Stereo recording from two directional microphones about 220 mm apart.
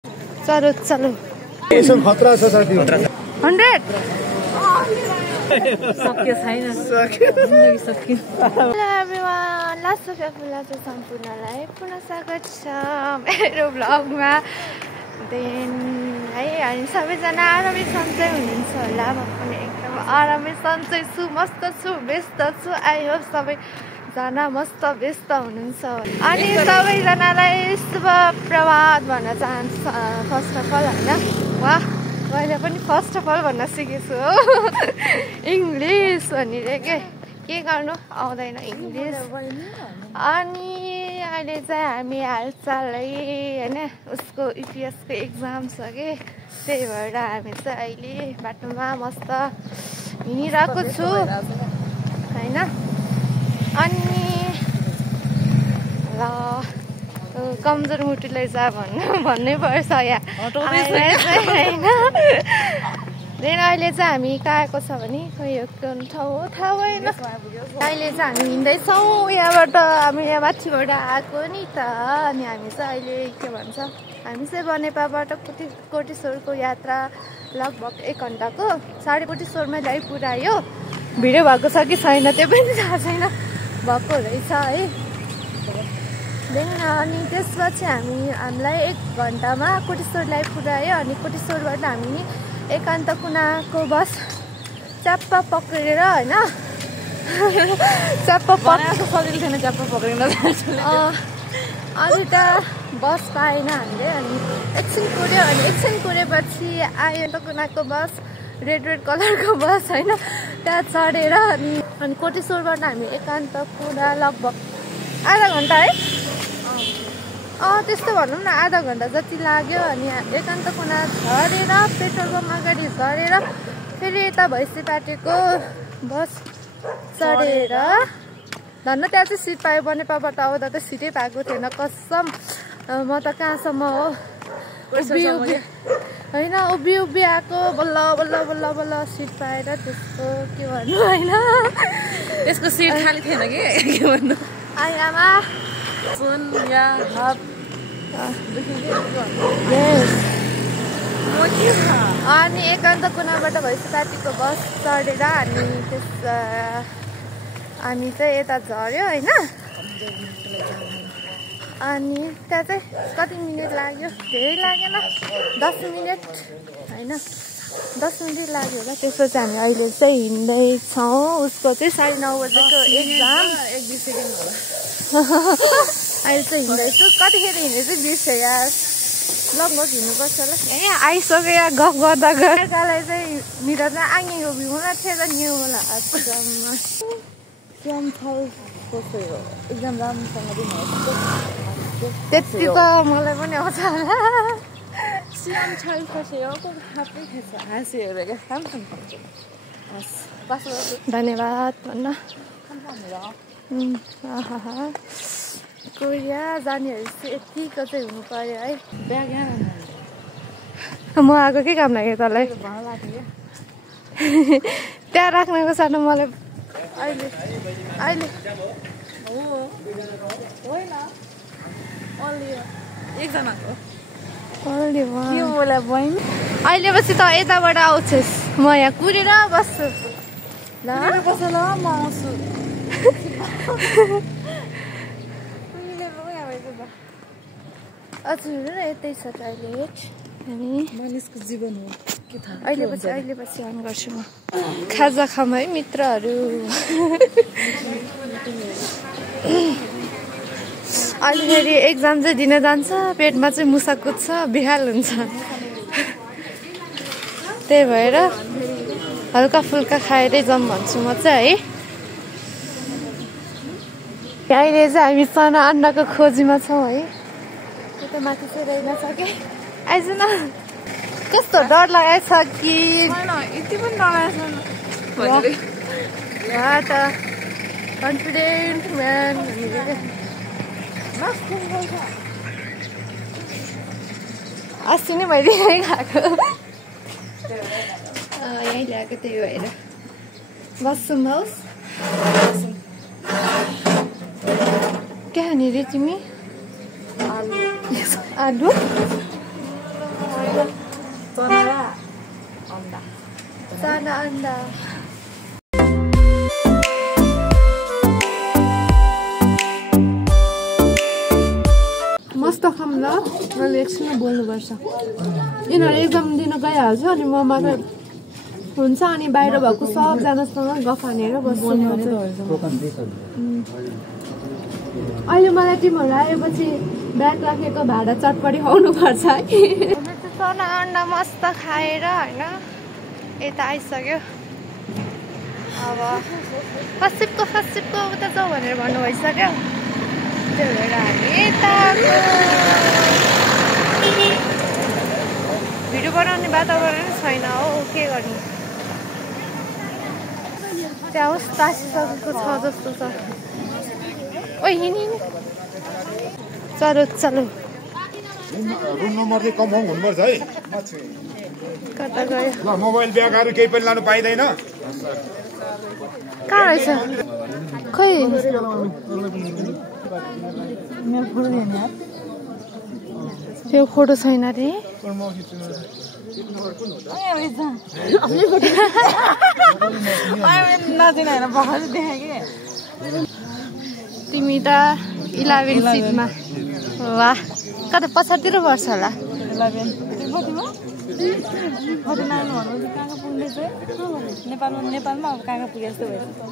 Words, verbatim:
चलो चलो यसो खतरा छ साथी हन्ड्रेड सक्यो छैन सक्यो सक्यो हेलो एभ्रीवान लास्ट अफ एफुलाको सम्पूर्णलाई पुनः स्वागत छ मेरो भ्लगमा देन है हामी सबैजना आरामै सन्चै हुनुहुन्छ होला म पनि एकदम आरामै सन्चै छु मस्त छु व्यस्त छु आई होप सबैजना मस्त व्यस्त हुनुहुन्छ अनि सबैजनालाई शुभ प्रभात भन्न चाहन्छु फर्स्ट अफ अल होइन वाह मैले पनि फर्स्ट अफ अल भन्न सिकेछु हो इङ्ग्लिस भनिरहे के के गर्नु आउँदैन इङ्ग्लिस अनि अहिले चाहिँ हामी हालचालै होइन उसको इपिएसको एक्जाम छ कि त्यही भएर हामी चाहिँ अहिले बाटोमा मस्त हिँडिरहेको छु होइन अनि ल कमजोर मुटुलाई जा भन्नु भन्नै पर्छ यहाँ होइन देन अहिले चाहिँ हामी कहाँ आएको छ भने यो कुन ठाउँ हो थाहा भएन अहिले चाहिँ हामी हिँड्दैछौँ यहाँबाट हामी यहाँ माथिबाट आएको नि त अनि हामी चाहिँ अहिले के भन्छ हामी चाहिँ बनेपाबाट कोटी कोटेश्वरको यात्रा लगभग एक घन्टाको साढे कोटेश्वरमै आइपुऱ्यायो भिडियो भएको छ कि छैन त्यो पनि थाहा छैन भएको रहेछ है देन अनि त्यसपछि हामी हामीलाई एक घन्टामा कोटेश्वर आइपुऱ्यायो अनि कोटेश्वरबाट हामी एकान्त कुनाको बस च्याप्पा पक्रेर होइन च्याप्पा पक्रेको सजिलो थिएन च्याप्पा पक्रेर अनि त बस पाएन हामीले अनि एकछिन कुर्यो अनि एकछिन कुरेपछि आयो त कुनाको बस रेड रेड कलरको बस होइन त्यहाँ चढेर अनि अनि कोटेश्वरबाट हामी एकान्त कुना लगभग आधा घन्टा है अँ त्यस्तो भनौँ न आधा घन्टा जति लाग्यो अनि एकान्त कुना झरेर पेट्रोल पम्प अगाडि झरेर फेरि यता भैँसीपाटेको बस चढेर धन्न त्यहाँ चाहिँ सिट पायो बनेपाबाट आउँदा त सिटै पाएको थिएन कसम म त कहाँसम्म हो उभि उभि होइन उभि उभि आएको बल्ल बल्ल बल्ल बल्ल सिट पाएर त्यसको के भन्नु होइन त्यसको सिट खाली थिएन कि के भन्नु आइआमा सुन या हाफ अनि एकान्त कुनाबाट भैँसीपाटीको बस चढेर अनि त्यस हामी चाहिँ यता झऱ्यो होइन अनि त्यहाँ चाहिँ कति मिनट लाग्यो धेरै लागेन दस मिनट होइन दस मिनट लाग्यो होला त्यसपछि हामी अहिले चाहिँ हिँड्दैछौँ उसको चाहिँ साढे नौ बजेको एक्जाम एक दुई सेकेन्ड होला अहिले चाहिँ हिँड्दैछु कतिखेर हिँड्दैछु बिर्स्यो यार लगभग हिँड्नुपर्छ होला यहाँ आइसक्यो यहाँ गफ गर्दा गर्दालाई चाहिँ मेरो चाहिँ आँगेको भिउला थियो र न्यु होला एक्जाममा एक्जाम छ एक्जाम राम्रोसँग दिनुहोस् त्यति त मलाई पनि आउँछ होला सिएम छाल खस्यो हातै खेल्छ हाँस्यो क्या धन्यवाद भन्न कोरिया जानेहरू चाहिँ यतिको चाहिँ हुनु पर्यो है। म आएको के काम लाग्यो तँलाई त्यहाँ राख्नको सानो मलाई अहिले अहिले अहिले पछि त यताबाट आउँछस् म यहाँ कुरेर बस्छु ल बस ल म आउँछु हजुर यतै छ टोइलेट हामी मानिसको जीवन हो के थाहा अहिले पछि अहिले पछि अन गर्छु म खाजा खाम है मित्रहरू अहिले फेरि एक्जाम चाहिँ दिन जान्छ पेटमा चाहिँ मुसा कुद्छ बिहाल हुन्छ त्यही भएर हल्का फुल्का खाएरै जाऊँ भन्छु म चाहिँ है। अहिले चाहिँ हामी साना अन्डाको खोजीमा छौँ है। त्यो माथि चाहिँ रहेन छ कि आइज न कस्तो डर लागेछ कि यति पनि डर लागेछ यहाँ त कन्फिडेन्ट म्यान अस्ति नै मैले यहीँ खाएको यहीँ ल्याएको त्यही भएर बस्छौँ हाउस के खाने रे तिमी आलु साना अन्डा मस्त खाऊँ ल मैले एकछिन बोल्नुपर्छ यिनीहरू एक्जाम दिन गइहाल्छ अनि म मात्रै हुन्छ अनि बाहिर भएको सबजनासँग गफ हानेर बस्छु अहिले मलाई तिमीहरू आएपछि ब्याग राखेको भाडा चटपटी खुवाउनु पर्छ है। साना अन्डा मस्त खाएर होइन यता आइसक्यो अब खसिपको खसिपको उता जाऊ भनेर भन्नु भइसक्यो त्यही भएर हामी यता भिडियो बनाउने वातावरण छैन हो के गर्नु त्यहाँ होस् तासिसकेको छ जस्तो छ ओ हिँडी चलो चलो रुम नम्बर चाहिँ कम हुनुपर्छ है कता गयो ल मोबाइल ब्यागहरू केही पनि लानु पाइँदैन कहाँ रहेछ खै त्यो फोटो छैन रे तिमी त इलेभेन सिटमा वाह कता पछाडितिर पर्छ होला नेपालमा नेपालमा अब कहाँ पुगे जस्तो भयो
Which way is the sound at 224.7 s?
10° left (ahead or behind).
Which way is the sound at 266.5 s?
15° left (ahead or behind).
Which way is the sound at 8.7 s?
Centre (ahead or behind).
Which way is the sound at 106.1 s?
15° left (ahead or behind).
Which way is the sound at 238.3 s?
15° left (ahead or behind).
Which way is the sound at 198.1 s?
15° left (ahead or behind).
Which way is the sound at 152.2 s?
20° left (ahead or behind).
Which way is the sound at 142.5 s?
50° right (ahead or behind).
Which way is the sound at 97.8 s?
10° left (ahead or behind).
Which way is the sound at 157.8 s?
10° left (ahead or behind).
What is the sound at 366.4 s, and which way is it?
A woman's voice, 10° left (ahead or behind).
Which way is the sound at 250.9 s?
15° left (ahead or behind).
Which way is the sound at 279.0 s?
15° left (ahead or behind).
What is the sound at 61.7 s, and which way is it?
Speech, 5° right (ahead or behind).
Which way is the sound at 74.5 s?
5° left (ahead or behind).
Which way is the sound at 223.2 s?
40° right (ahead or behind).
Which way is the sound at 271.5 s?
10° left (ahead or behind).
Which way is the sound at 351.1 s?
5° left (ahead or behind).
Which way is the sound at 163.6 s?
15° left (ahead or behind).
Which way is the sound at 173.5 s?
45° right (ahead or behind).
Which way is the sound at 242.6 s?
15° left (ahead or behind).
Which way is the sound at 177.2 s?
15° left (ahead or behind).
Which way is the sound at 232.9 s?
Centre (ahead or behind).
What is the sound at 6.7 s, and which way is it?
Speech, 55° left (ahead or behind).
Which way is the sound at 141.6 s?
15° left (ahead or behind).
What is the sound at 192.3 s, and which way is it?
Speech, 15° left (ahead or behind).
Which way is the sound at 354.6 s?
Centre (ahead or behind).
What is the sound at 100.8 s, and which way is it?
Speech, 20° left (ahead or behind).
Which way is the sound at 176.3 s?
40° left (ahead or behind).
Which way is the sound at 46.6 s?
Centre (ahead or behind).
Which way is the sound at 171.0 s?
10° left (ahead or behind).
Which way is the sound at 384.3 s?
10° right (ahead or behind).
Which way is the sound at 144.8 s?
15° left (ahead or behind).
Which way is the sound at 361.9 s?
10° left (ahead or behind).